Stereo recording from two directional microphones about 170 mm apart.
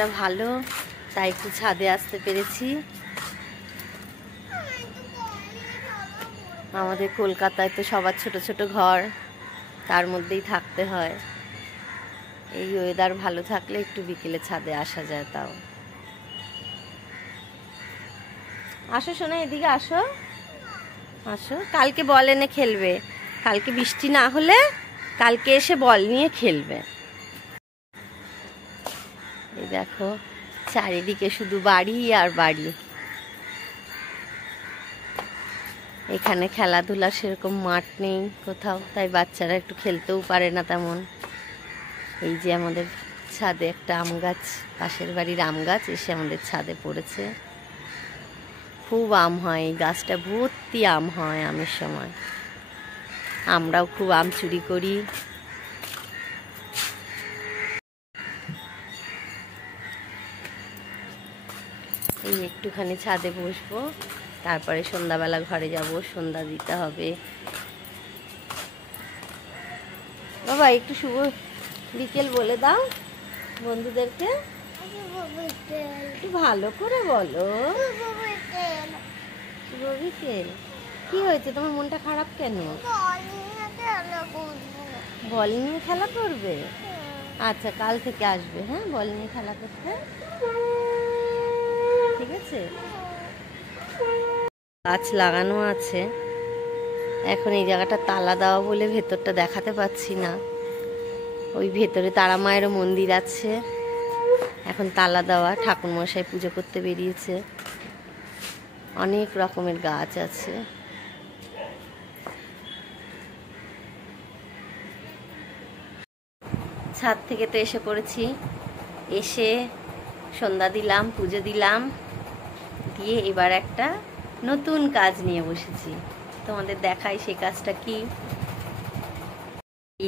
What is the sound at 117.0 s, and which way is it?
A woman's voice, 5° right (ahead or behind).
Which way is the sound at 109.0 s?
10° left (ahead or behind).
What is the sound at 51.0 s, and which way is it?
Speech, 20° left (ahead or behind).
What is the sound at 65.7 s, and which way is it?
Speech, 15° left (ahead or behind).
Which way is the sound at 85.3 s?
15° left (ahead or behind).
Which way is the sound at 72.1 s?
30° left (ahead or behind).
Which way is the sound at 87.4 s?
15° left (ahead or behind).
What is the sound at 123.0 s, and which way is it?
A woman's voice, 5° right (ahead or behind).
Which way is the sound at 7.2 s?
5° right (ahead or behind).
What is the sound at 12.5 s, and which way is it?
Speech, centre (ahead or behind).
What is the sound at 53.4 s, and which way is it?
Speech, 5° right (ahead or behind).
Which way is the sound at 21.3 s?
15° left (ahead or behind).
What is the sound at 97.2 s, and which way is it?
Speech, centre (ahead or behind).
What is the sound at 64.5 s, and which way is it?
Speech, 5° left (ahead or behind).